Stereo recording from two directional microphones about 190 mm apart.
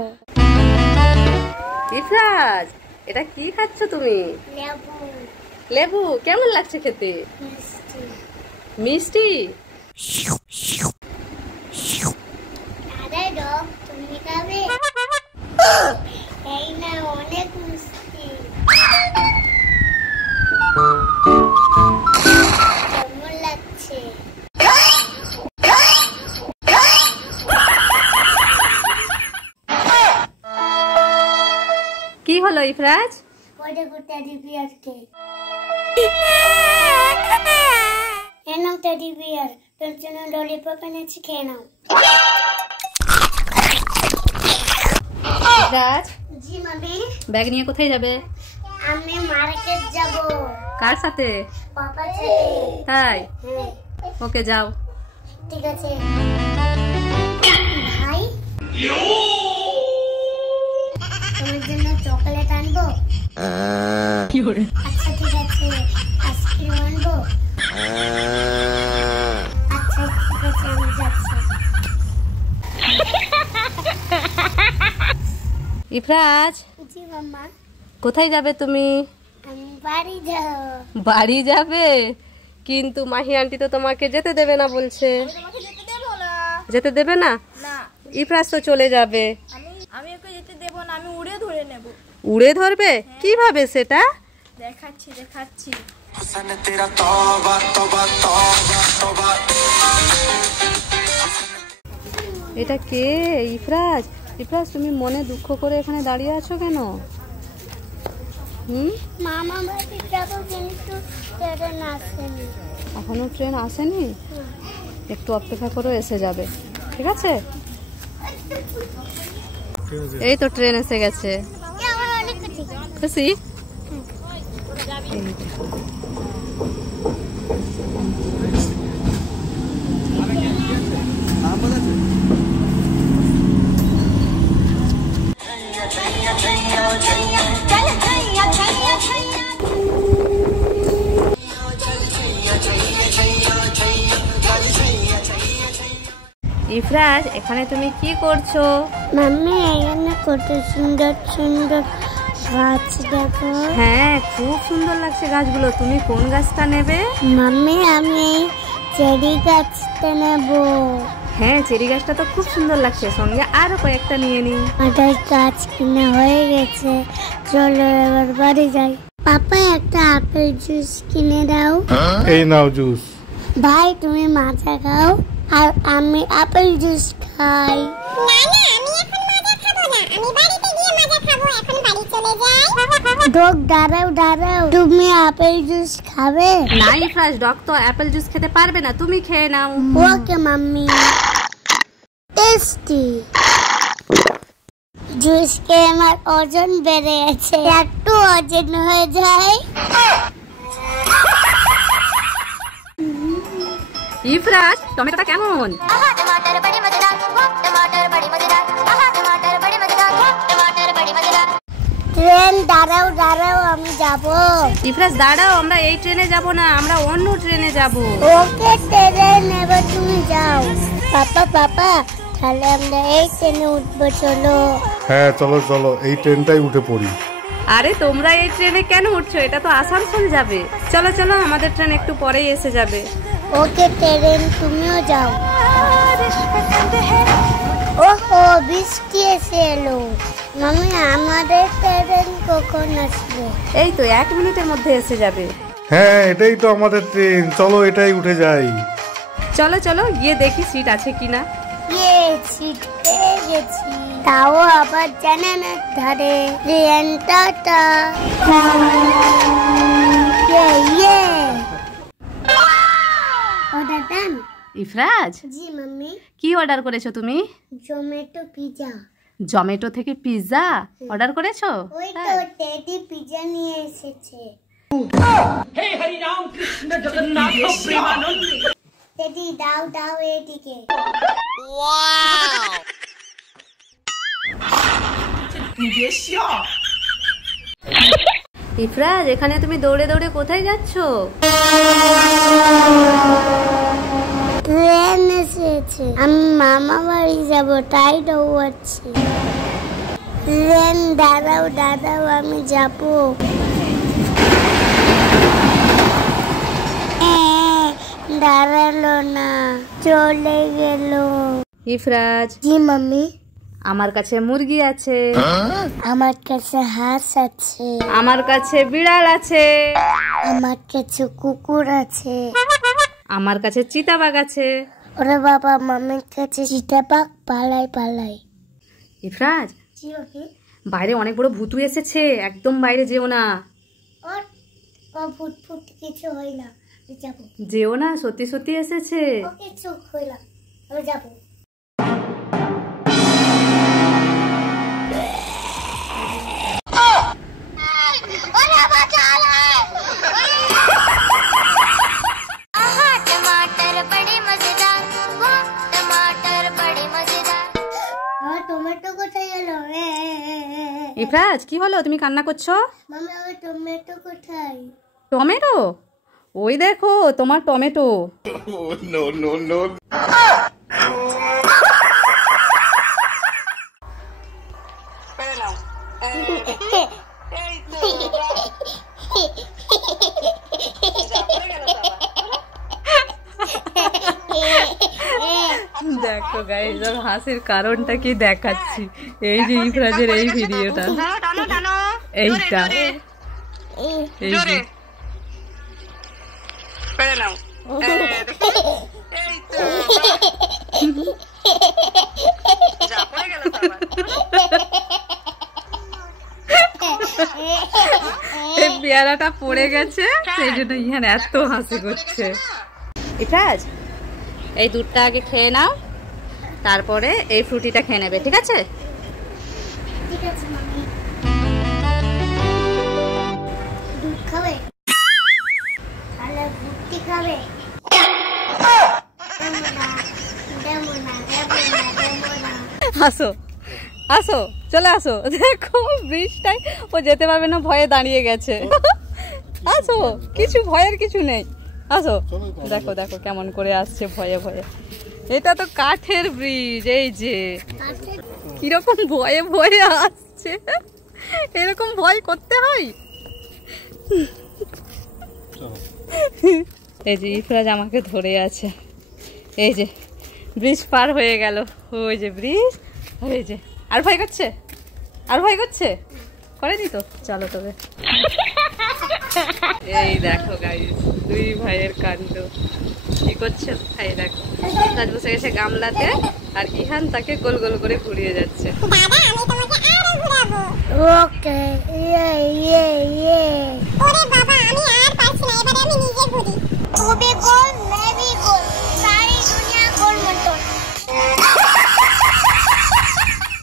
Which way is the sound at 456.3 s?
20° left (ahead or behind).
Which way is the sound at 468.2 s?
Centre (ahead or behind).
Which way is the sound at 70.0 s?
20° left (ahead or behind).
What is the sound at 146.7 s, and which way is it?
Speech, 10° right (ahead or behind).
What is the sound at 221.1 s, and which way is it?
Speech, 25° right (ahead or behind).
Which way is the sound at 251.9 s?
10° right (ahead or behind).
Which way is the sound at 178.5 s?
20° right (ahead or behind).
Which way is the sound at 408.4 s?
15° left (ahead or behind).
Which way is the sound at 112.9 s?
20° left (ahead or behind).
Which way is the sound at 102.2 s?
10° right (ahead or behind).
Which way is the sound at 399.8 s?
5° right (ahead or behind).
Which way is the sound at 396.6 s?
10° right (ahead or behind).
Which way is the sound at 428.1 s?
15° right (ahead or behind).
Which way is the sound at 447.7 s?
55° right (ahead or behind).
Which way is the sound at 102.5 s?
10° left (ahead or behind).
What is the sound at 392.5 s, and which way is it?
Speech, 5° right (ahead or behind).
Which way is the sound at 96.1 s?
15° right (ahead or behind).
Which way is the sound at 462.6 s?
15° left (ahead or behind).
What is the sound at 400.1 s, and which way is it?
Laughter, 65° left (ahead or behind).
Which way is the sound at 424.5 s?
15° left (ahead or behind).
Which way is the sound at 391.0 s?
Centre (ahead or behind).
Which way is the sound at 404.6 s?
15° left (ahead or behind).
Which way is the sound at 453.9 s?
25° left (ahead or behind).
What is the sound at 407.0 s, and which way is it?
Baby laughter, 15° left (ahead or behind).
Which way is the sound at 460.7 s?
20° left (ahead or behind).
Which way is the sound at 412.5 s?
20° right (ahead or behind).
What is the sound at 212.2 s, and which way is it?
A woman's voice, 15° right (ahead or behind).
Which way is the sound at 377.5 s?
20° right (ahead or behind).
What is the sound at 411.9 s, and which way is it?
Speech, 20° right (ahead or behind).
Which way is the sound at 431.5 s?
15° right (ahead or behind).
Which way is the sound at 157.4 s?
25° right (ahead or behind).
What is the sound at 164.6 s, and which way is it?
Music, 30° right (ahead or behind).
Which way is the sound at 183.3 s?
20° right (ahead or behind).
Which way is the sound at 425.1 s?
Centre (ahead or behind).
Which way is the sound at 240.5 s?
5° right (ahead or behind).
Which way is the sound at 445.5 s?
10° left (ahead or behind).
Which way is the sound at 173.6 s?
25° right (ahead or behind).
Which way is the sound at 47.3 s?
40° left (ahead or behind).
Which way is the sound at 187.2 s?
15° right (ahead or behind).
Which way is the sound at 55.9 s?
Centre (ahead or behind).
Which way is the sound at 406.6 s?
10° left (ahead or behind).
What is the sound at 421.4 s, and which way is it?
Music, centre (ahead or behind).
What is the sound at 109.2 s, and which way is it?
Child singing, 5° left (ahead or behind).